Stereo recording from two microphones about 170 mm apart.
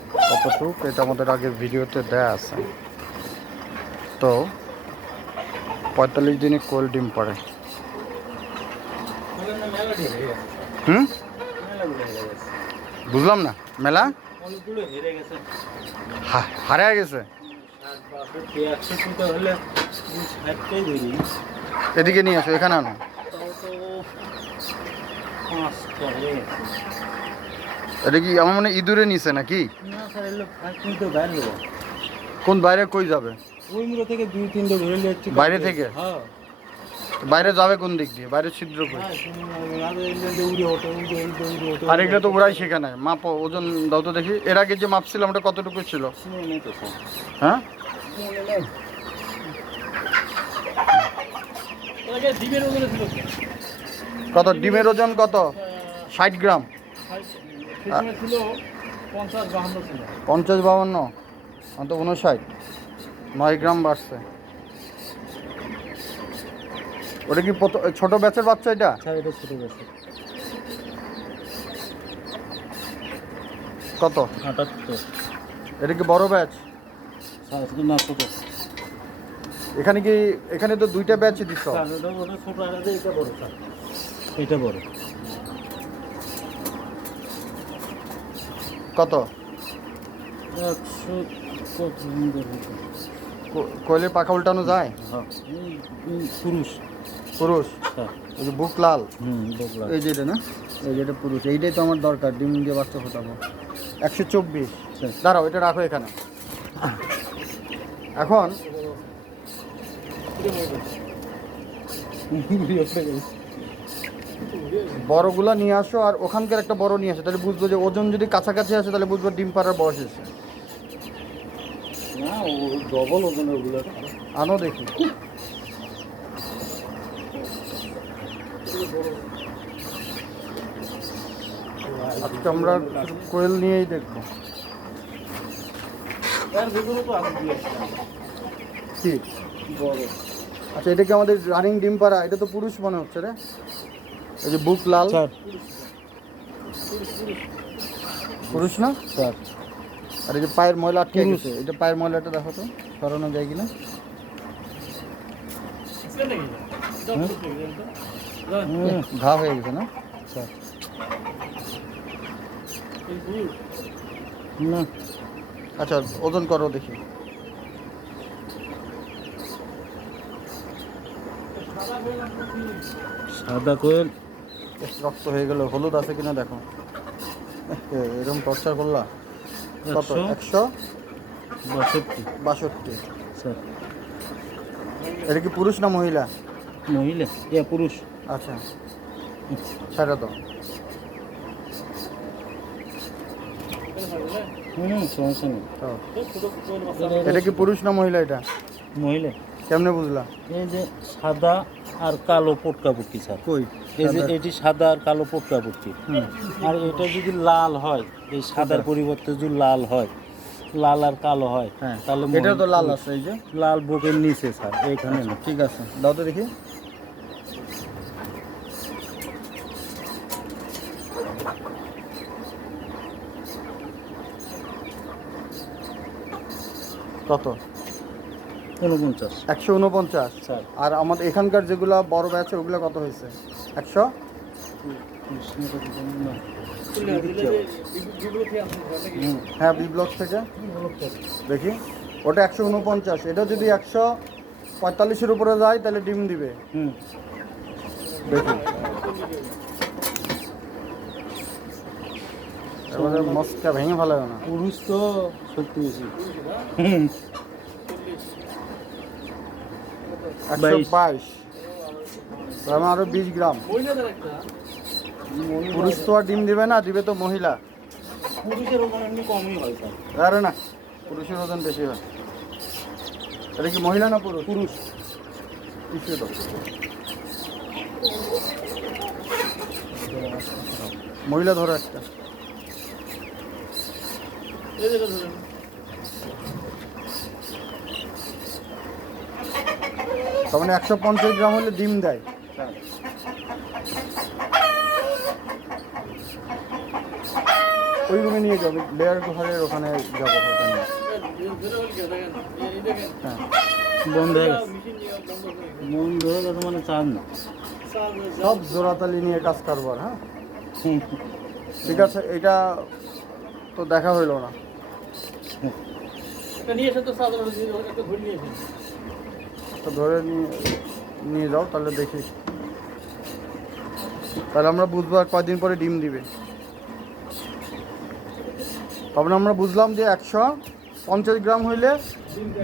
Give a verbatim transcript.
কতটুক এটা আমাদের আগের ভিডিওতে দেয়া আছে। তো পঁয়তাল্লিশ দিনে কোয়েল ডিম পারে। হুম বুঝলাম না, মেলা হারিয়ে গেছে। এদিকে নিয়ে আসো, এখানে আনো। এটা কি আমার মনে ইঁদুরে নিছে নাকি? কোন বাইরে কই যাবে? বাইরে থেকে বাইরে যাবে কোন দিক দিয়ে? বাইরে ছিদ্র করে। আর এগুলো তো ওরাই সেখানে মাপ ওজন দাও তো দেখি। এর আগে যে মাপছিলাম ওটা কতটুকু ছিল? হ্যাঁ কত ডিমের ওজন? কত? ষাট গ্রাম। পঞ্চাশ বাহান্ন তো উনষাট, নয় গ্রাম বাড়ছে। ওটা কি ছোট ব্যাচের বাচ্চা? এটা এটা ছোট ব্যাচের। কত? আটাত্তর। এটা কি বড় ব্যাচ? না ছোট। এখানে কি এখানে তো দুইটা ব্যাচ দিচ্ছ? ছোট আর এটা বড়। এটা বড়। কত? কোয়েলের পাখা উল্টানো যায়? পুরুষ পুরুষ ওই যে বুক লাল। এই যেটা না, এই যেটা পুরুষ। এইটাই তো আমার দরকার, ডিম দিয়ে বাচ্চা ফোটাবো। একশো চব্বিশ। দাঁড়াও, এটা রাখো এখানে। এখন বড়গুলা নিয়ে আসো, আর ওখানকার একটা বড় নিয়ে আসো, তাহলে বুঝবো যে ওজন যদি কাছাকাছি আসে তাহলে বুঝবো ডিম পাড়ার বয়স এসে। ডবল ওজনের ওগুলো আনো দেখি। আজকে আমরা কোয়েল নিয়েই দেখবো। কি বড়? আচ্ছা, এটা কি আমাদের রানিং ডিম পাড়া? এটা তো পুরুষ মনে হচ্ছে রে। এই যে বুক লাল, পুরুষ না স্যার? আর এই যে পায়ের ময়লা আটকে গেছে, এটা পায়ের ময়লাটা দেখো তো, সরানো যায় কিনা। ঘা হয়ে গেছে না স্যার? না। আচ্ছা, ওজন করো দেখি। সাদা কোয়েল রক্ত হয়ে গেল। হলুদ আছে কিনা দেখো। এরকম টর্চার করলা কত? একশো বাষট্টি বাষট্টি এটা কি পুরুষ না মহিলা? মহিলা। এ পুরুষ। আচ্ছা সেটা তো হুম সমস্যা নেই। এটা কি পুরুষ না মহিলা? এটা মহিলা। কেমনে বুঝলা? এই যে সাদা আর কালো পটকা পটকি স্যার। কই? এই যে এটি সাদা আর কালো পটকা পটকি। আর এটা যদি লাল হয়, এই সাদার পরিবর্তে যদি লাল হয়, লাল আর কালো হয়, তাহলে এটা তো লাল আছে। এই যে লাল বুকের নিচে স্যার এইখানে। ঠিক আছে দাও তো দেখি। কত? উনপঞ্চাশ। একশো উনপঞ্চাশ স্যার। আর আমাদের এখানকার যেগুলো বড় ব্যাচ ওগুলো কত হয়েছে? একশো হ্যাঁ বি ব্লক থেকে দেখি। ওটা একশো উনপঞ্চাশ। এটা যদি একশো পঁয়তাল্লিশের উপরে যায় তাহলে ডিম দিবে। হুম দেখি। এবারে মস্কা ভেঙে ভালো না। পুরুষ তো সত্যি বেশি। একশো বাইশ আরো বিশ গ্রাম। পুরুষ তো আর ডিম দিবে না, দিবে তো মহিলা। পুরুষের ওজন এমনি কমই হয় স্যার। আরে না, পুরুষের ওজন বেশি হয়। এটা কি মহিলা না পুরুষ? পুরুষ। কিছু তো মহিলা ধরো একটা। তার মানে একশো পঞ্চাশ গ্রাম হলে ডিম দেয়। ওই রুমে নিয়ে যাবে, লেয়ার ঘরের ওখানে যাবো। হ্যাঁ বন্ধ হয়ে গেছে। বন্ধ হয়ে গেছে মানে চান না, সব জোড়াতালি নিয়ে কাজ কারবার। হ্যাঁ ঠিক আছে, এটা তো দেখা হইল না। ধরে নিয়ে যাও তাহলে দেখি, তাহলে আমরা বুঝবো আর কয়দিন পরে ডিম দিবে। তখন আমরা বুঝলাম যে একশো পঞ্চাশ গ্রাম হইলে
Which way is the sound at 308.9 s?
20° right (ahead or behind).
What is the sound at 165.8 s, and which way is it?
Speech, 5° right (ahead or behind).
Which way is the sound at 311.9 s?
10° right (ahead or behind).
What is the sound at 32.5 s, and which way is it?
Speech, 5° left (ahead or behind).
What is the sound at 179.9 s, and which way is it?
Speech, 10° left (ahead or behind).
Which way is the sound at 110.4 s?
40° right (ahead or behind).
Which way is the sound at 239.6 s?
15° right (ahead or behind).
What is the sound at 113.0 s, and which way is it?
Speech, 45° left (ahead or behind).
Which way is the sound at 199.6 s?
10° right (ahead or behind).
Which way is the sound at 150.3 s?
10° right (ahead or behind).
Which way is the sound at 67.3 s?
5° left (ahead or behind).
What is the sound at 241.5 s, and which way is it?
A man's voice, 15° right (ahead or behind).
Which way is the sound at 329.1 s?
10° right (ahead or behind).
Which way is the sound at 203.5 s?
20° right (ahead or behind).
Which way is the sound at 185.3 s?
15° right (ahead or behind).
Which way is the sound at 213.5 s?
15° right (ahead or behind).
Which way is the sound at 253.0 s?
10° right (ahead or behind).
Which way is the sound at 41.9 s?
10° left (ahead or behind).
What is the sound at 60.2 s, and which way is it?
Speech, 10° left (ahead or behind).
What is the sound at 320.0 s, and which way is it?
Speech, 15° right (ahead or behind).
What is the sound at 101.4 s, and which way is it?
Speech, 20° right (ahead or behind).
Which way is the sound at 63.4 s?
5° left (ahead or behind).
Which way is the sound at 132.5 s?
10° right (ahead or behind).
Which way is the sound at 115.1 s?
10° right (ahead or behind).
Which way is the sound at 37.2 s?
15° left (ahead or behind).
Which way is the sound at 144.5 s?
10° right (ahead or behind).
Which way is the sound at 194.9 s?
30° left (ahead or behind).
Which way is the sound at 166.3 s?
5° right (ahead or behind).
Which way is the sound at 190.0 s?
5° right (ahead or behind).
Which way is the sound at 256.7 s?
5° left (ahead or behind).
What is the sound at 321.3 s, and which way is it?
Speech, 10° right (ahead or behind).